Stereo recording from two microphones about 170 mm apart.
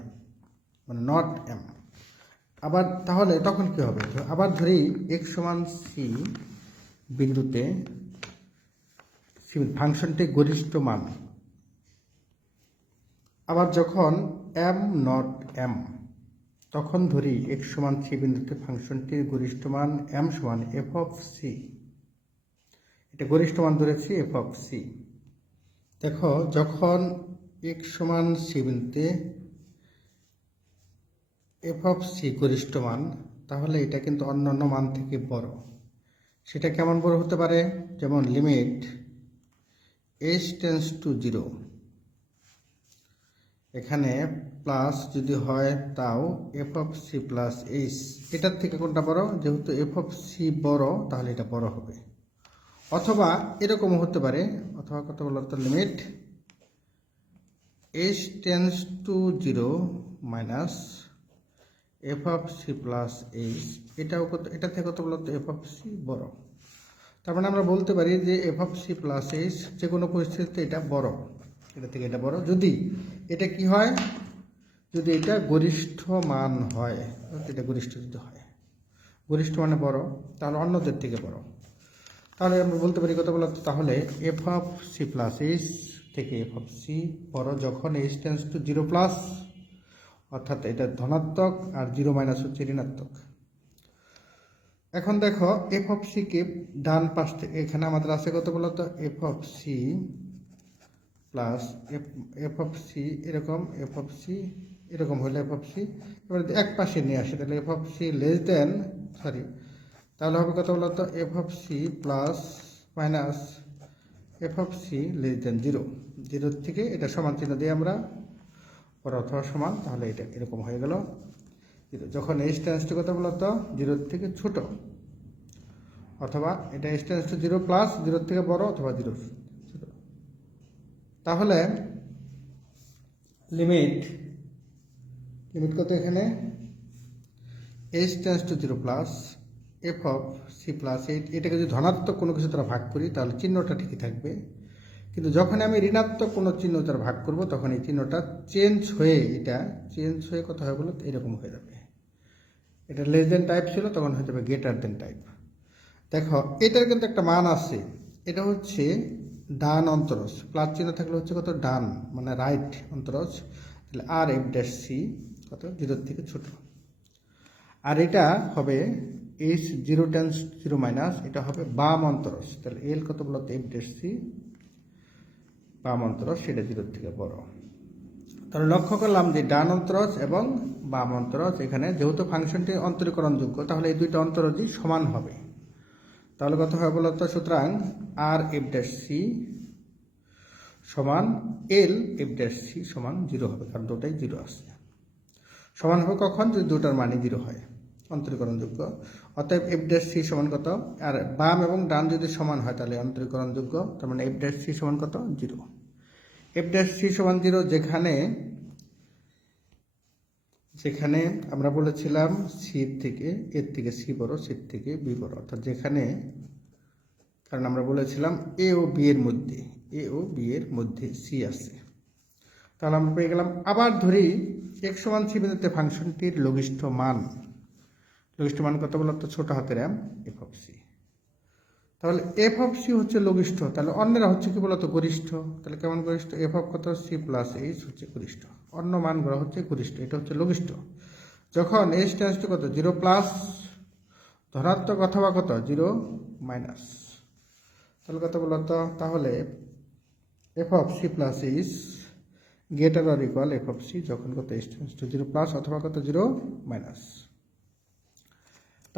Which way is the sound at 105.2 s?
25° left (ahead or behind).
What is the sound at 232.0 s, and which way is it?
A man's voice, 15° left (ahead or behind).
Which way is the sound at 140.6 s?
15° left (ahead or behind).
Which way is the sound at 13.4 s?
20° left (ahead or behind).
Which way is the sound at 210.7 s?
20° left (ahead or behind).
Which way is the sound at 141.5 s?
15° left (ahead or behind).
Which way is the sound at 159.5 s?
20° left (ahead or behind).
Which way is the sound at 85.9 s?
10° left (ahead or behind).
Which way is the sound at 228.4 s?
5° left (ahead or behind).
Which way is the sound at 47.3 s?
Centre (ahead or behind).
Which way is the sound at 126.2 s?
10° left (ahead or behind).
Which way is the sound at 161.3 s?
20° left (ahead or behind).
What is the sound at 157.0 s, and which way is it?
A man's voice, 20° left (ahead or behind).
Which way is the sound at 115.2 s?
20° left (ahead or behind).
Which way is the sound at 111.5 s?
Centre (ahead or behind).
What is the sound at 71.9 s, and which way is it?
A man's voice, 10° left (ahead or behind).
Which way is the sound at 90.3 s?
10° left (ahead or behind).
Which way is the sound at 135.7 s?
25° left (ahead or behind).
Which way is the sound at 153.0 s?
10° left (ahead or behind).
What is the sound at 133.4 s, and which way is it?
A man's voice, 35° left (ahead or behind).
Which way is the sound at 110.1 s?
25° left (ahead or behind).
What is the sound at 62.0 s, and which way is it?
A man's voice, 15° left (ahead or behind).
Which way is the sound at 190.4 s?
10° left (ahead or behind).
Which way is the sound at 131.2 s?
15° left (ahead or behind).